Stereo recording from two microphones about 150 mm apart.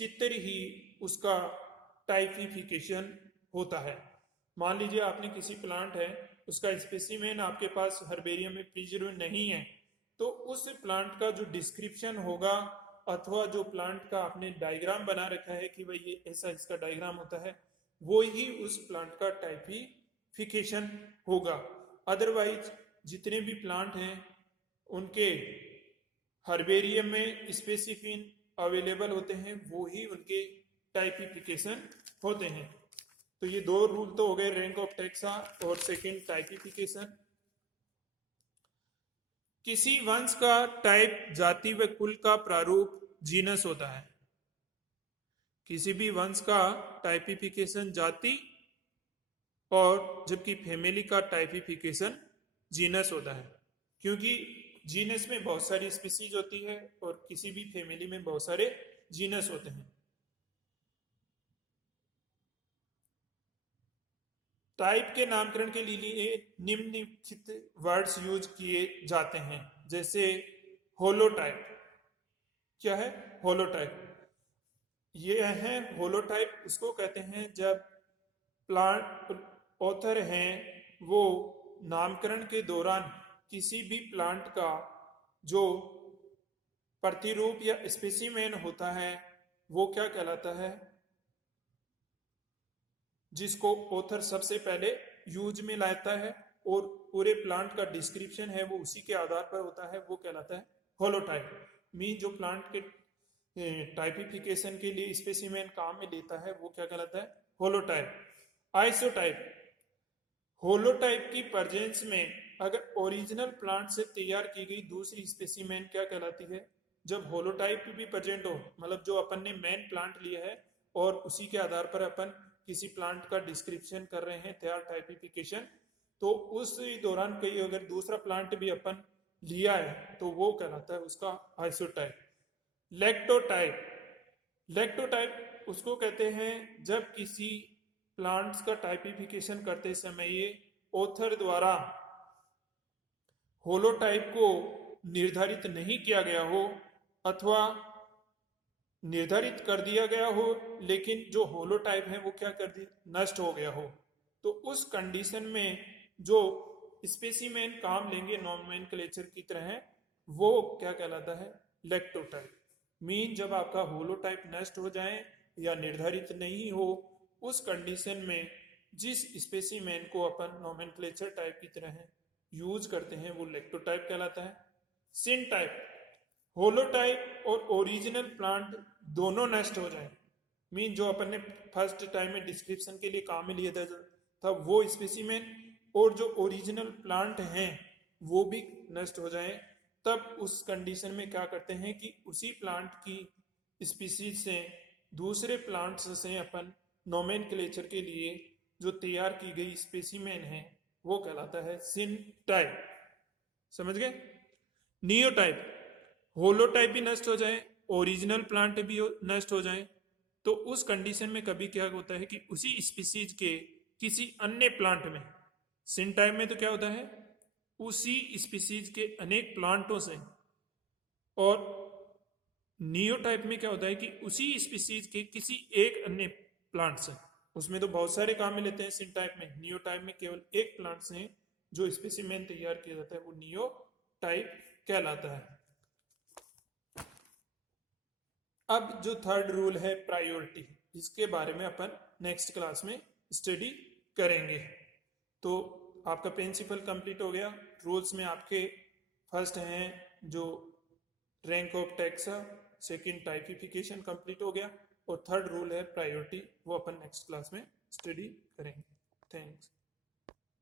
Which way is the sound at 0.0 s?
30° right (ahead or behind).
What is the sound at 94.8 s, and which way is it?
A man's voice, 25° right (ahead or behind).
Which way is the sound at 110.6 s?
30° right (ahead or behind).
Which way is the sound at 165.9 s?
25° right (ahead or behind).